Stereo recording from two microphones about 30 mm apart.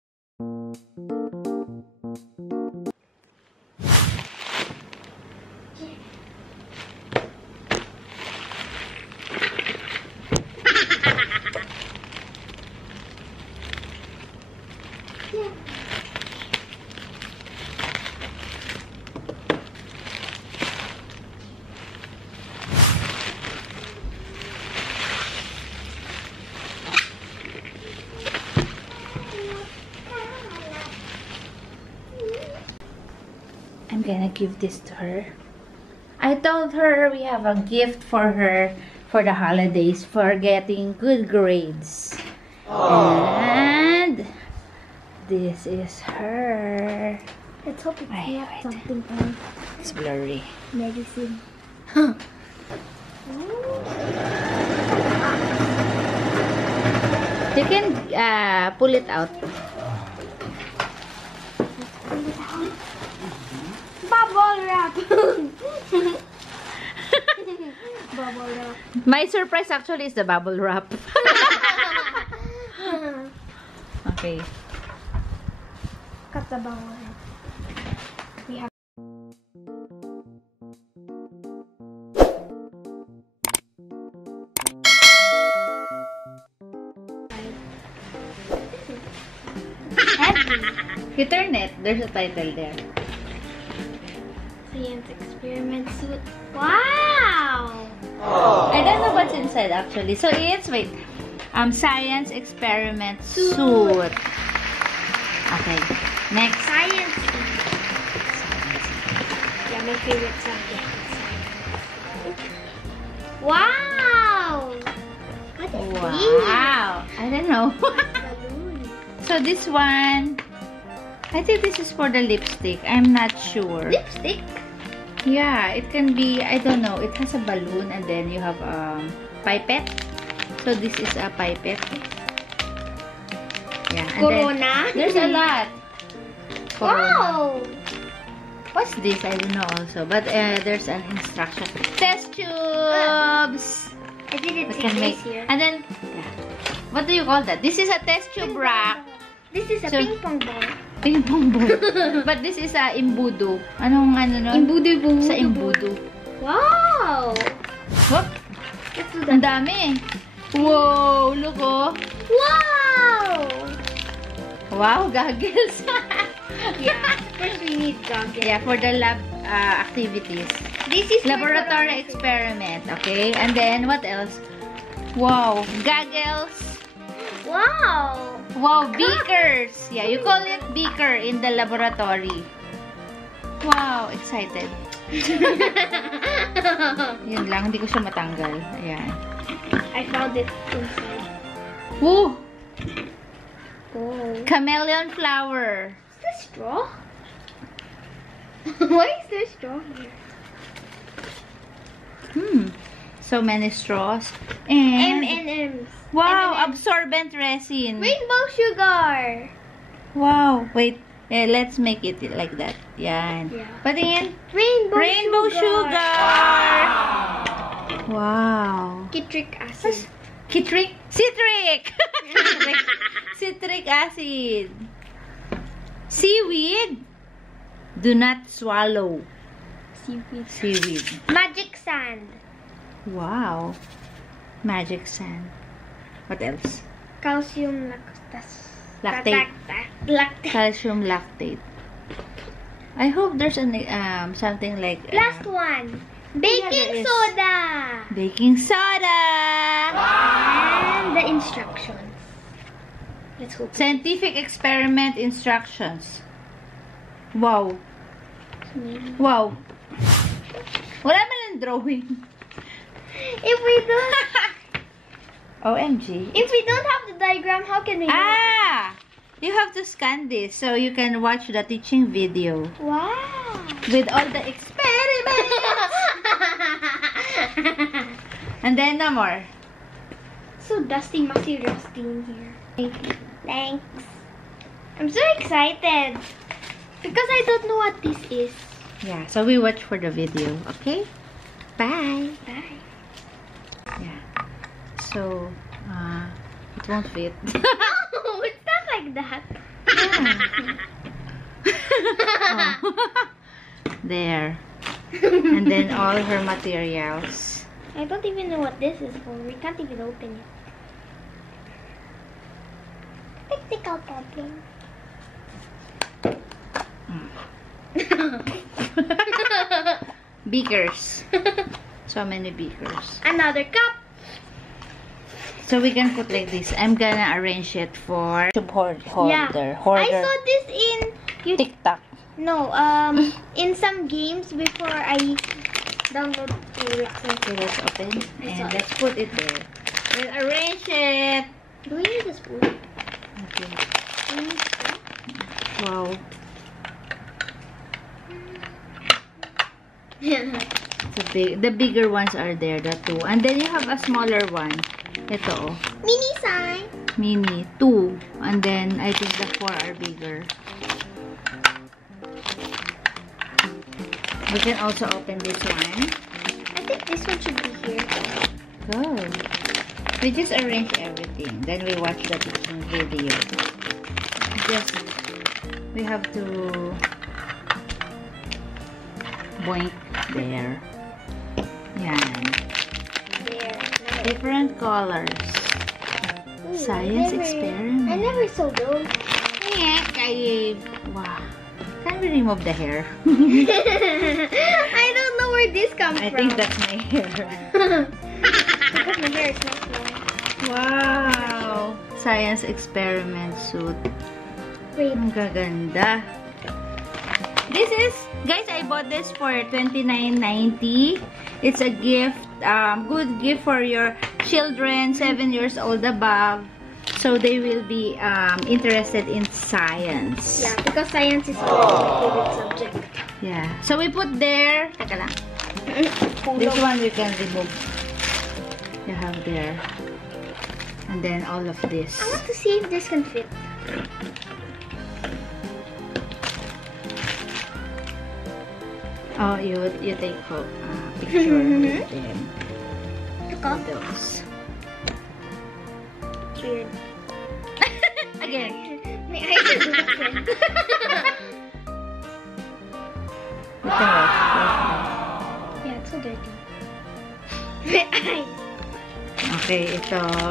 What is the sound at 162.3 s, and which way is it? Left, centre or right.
Children playing, centre.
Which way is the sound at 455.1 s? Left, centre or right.
Centre.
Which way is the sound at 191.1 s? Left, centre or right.
Centre.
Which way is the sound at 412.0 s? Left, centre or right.
Left.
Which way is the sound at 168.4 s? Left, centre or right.
Left.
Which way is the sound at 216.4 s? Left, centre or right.
Left.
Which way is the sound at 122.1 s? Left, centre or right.
Left.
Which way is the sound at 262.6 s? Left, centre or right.
Left.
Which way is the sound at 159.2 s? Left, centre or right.
Left.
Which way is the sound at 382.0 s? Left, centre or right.
Left.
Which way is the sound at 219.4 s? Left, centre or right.
Centre.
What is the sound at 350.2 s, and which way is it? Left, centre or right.
Speech, left.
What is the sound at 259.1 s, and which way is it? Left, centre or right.
A woman's voice, left.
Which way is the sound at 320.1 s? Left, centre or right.
Left.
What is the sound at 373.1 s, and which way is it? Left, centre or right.
Music, left.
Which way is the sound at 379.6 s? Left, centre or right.
Centre.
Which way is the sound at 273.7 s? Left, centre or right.
Left.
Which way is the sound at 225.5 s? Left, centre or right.
Left.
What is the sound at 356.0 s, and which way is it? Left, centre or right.
Speech, left.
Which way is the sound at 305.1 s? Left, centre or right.
Centre.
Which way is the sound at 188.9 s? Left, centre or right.
Centre.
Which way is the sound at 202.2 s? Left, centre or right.
Left.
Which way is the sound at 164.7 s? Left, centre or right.
Left.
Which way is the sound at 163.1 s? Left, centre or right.
Centre.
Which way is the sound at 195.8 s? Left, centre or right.
Left.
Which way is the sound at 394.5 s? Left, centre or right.
Left.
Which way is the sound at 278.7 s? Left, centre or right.
Left.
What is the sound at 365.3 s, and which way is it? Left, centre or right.
Speech, left.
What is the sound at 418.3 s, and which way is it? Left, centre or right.
A child's voice, left.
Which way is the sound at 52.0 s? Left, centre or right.
Left.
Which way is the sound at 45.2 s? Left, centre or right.
Centre.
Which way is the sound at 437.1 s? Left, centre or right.
Left.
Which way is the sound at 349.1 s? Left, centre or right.
Centre.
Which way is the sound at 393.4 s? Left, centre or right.
Left.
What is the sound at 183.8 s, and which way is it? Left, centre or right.
Speech, left.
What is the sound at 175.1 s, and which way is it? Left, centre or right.
Speech, left.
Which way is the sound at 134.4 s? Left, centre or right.
Left.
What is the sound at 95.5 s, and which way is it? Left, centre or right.
Music, centre.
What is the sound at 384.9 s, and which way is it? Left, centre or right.
A woman's voice, left.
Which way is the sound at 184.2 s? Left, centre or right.
Left.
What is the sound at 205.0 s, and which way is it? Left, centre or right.
A woman's voice, left.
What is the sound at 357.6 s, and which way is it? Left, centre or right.
A woman's voice, left.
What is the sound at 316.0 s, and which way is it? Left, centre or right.
Chop, left.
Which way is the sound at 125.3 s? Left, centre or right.
Left.